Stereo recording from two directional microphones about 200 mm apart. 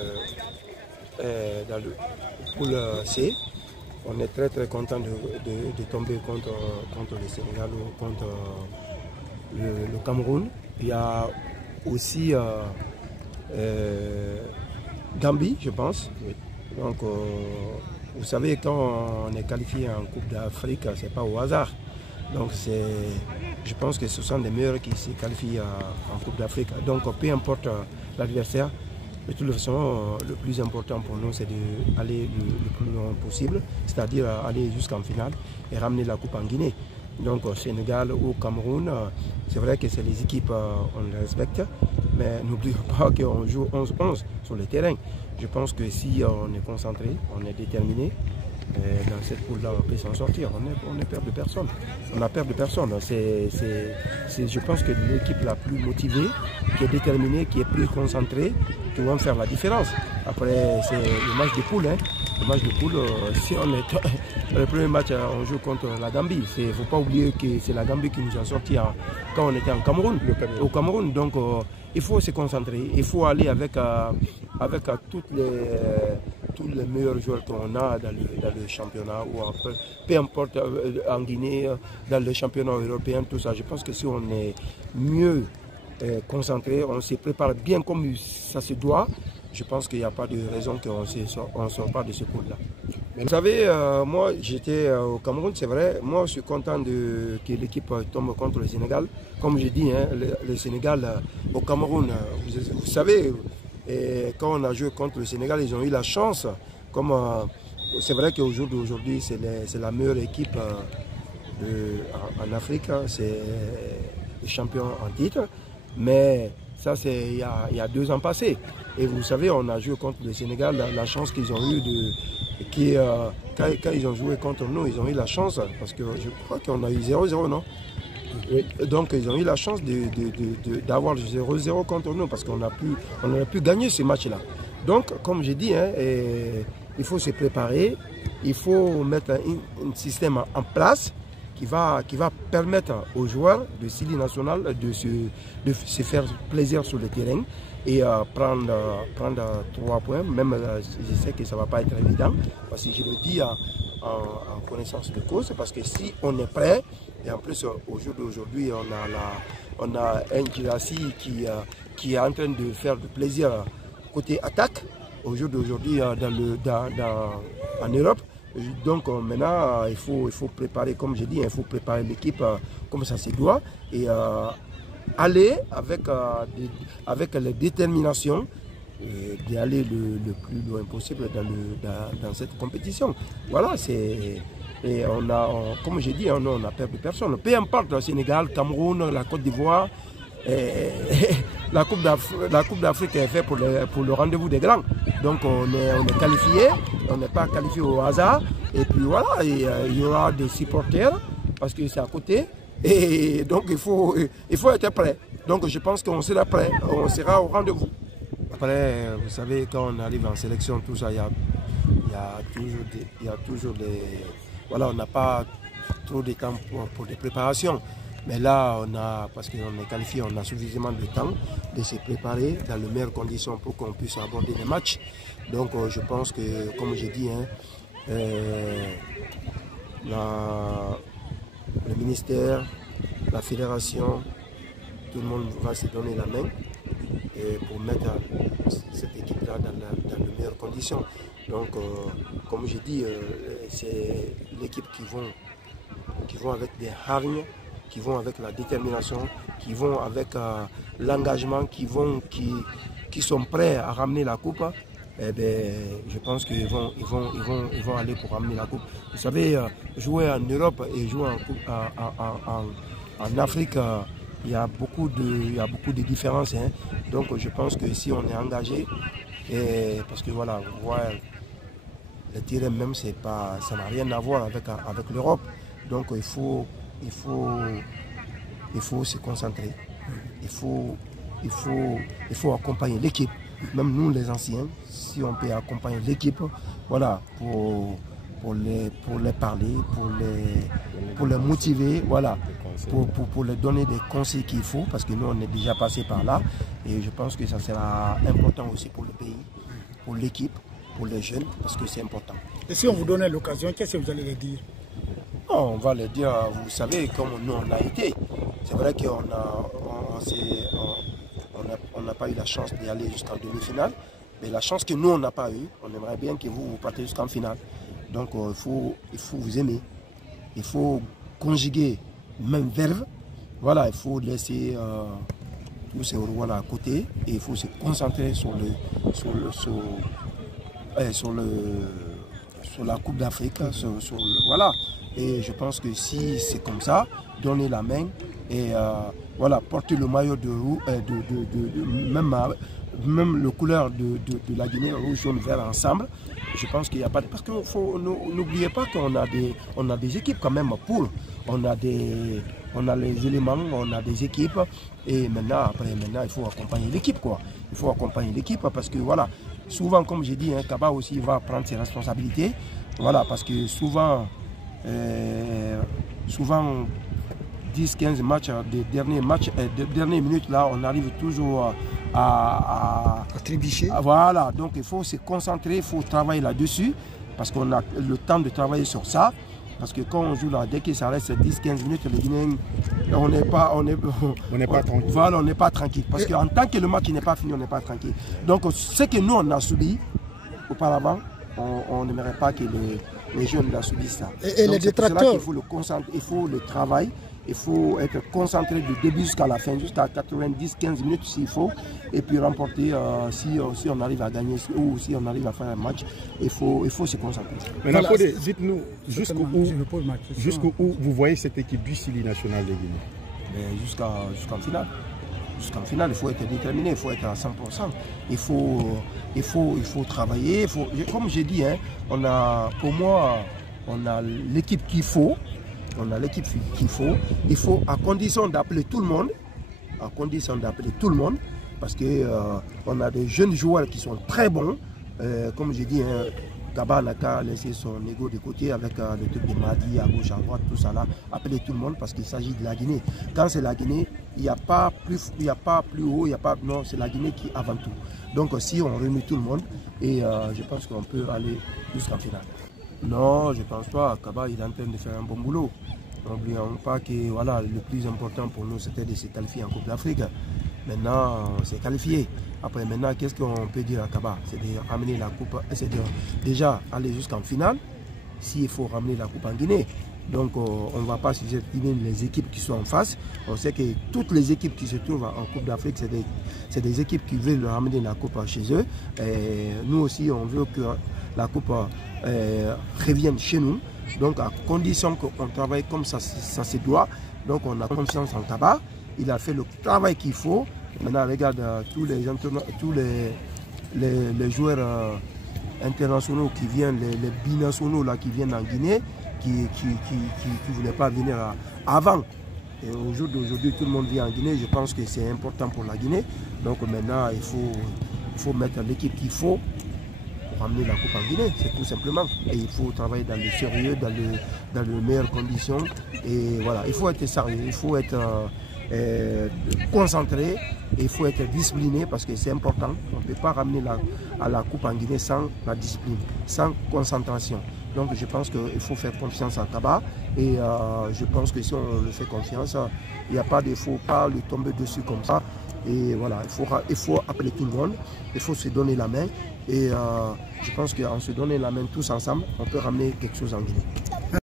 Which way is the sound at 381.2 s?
25° right (ahead or behind).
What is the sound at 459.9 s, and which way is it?
Speech, 20° right (ahead or behind).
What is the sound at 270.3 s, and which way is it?
Speech, 5° right (ahead or behind).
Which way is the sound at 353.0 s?
30° right (ahead or behind).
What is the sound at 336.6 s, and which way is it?
Speech, 25° right (ahead or behind).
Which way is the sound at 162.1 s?
5° right (ahead or behind).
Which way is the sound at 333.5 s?
20° right (ahead or behind).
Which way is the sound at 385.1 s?
5° right (ahead or behind).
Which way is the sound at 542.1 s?
20° right (ahead or behind).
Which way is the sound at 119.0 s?
5° right (ahead or behind).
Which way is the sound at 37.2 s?
5° right (ahead or behind).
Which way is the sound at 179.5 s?
Centre (ahead or behind).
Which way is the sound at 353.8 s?
30° right (ahead or behind).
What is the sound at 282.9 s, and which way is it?
A man's voice, 25° right (ahead or behind).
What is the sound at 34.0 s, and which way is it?
Speech, 5° right (ahead or behind).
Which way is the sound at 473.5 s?
25° right (ahead or behind).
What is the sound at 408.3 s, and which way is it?
Speech, 55° right (ahead or behind).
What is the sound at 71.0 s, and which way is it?
Speech, 10° right (ahead or behind).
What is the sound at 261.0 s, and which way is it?
A man's voice, 25° right (ahead or behind).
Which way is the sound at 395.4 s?
25° right (ahead or behind).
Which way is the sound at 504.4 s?
20° right (ahead or behind).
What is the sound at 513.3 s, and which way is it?
A man's voice, 45° right (ahead or behind).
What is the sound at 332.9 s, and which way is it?
Speech, centre (ahead or behind).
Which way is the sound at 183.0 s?
Centre (ahead or behind).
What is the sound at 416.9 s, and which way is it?
Speech, 25° right (ahead or behind).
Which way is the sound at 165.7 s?
Centre (ahead or behind).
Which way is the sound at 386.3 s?
25° right (ahead or behind).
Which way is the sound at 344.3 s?
30° right (ahead or behind).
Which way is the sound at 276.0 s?
25° right (ahead or behind).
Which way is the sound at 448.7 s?
20° right (ahead or behind).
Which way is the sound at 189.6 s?
5° right (ahead or behind).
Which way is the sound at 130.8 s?
5° right (ahead or behind).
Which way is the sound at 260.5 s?
5° right (ahead or behind).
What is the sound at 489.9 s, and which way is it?
Speech, 20° right (ahead or behind).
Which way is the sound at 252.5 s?
25° right (ahead or behind).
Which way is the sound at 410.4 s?
55° right (ahead or behind).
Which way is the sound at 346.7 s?
10° right (ahead or behind).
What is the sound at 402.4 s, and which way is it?
Speech, 25° right (ahead or behind).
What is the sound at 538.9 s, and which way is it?
Speech, 20° right (ahead or behind).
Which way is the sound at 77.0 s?
5° right (ahead or behind).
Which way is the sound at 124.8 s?
5° right (ahead or behind).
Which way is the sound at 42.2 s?
5° right (ahead or behind).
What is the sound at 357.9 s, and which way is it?
Speech, 10° right (ahead or behind).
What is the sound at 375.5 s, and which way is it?
Speech, centre (ahead or behind).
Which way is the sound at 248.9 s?
25° right (ahead or behind).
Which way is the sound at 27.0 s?
5° right (ahead or behind).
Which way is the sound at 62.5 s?
10° right (ahead or behind).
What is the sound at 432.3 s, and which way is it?
Speech, 20° right (ahead or behind).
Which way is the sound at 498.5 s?
20° right (ahead or behind).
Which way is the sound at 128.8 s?
5° right (ahead or behind).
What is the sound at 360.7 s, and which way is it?
Speech, 5° right (ahead or behind).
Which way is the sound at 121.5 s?
25° right (ahead or behind).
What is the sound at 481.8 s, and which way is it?
Speech, 25° right (ahead or behind).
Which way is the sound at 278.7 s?
25° right (ahead or behind).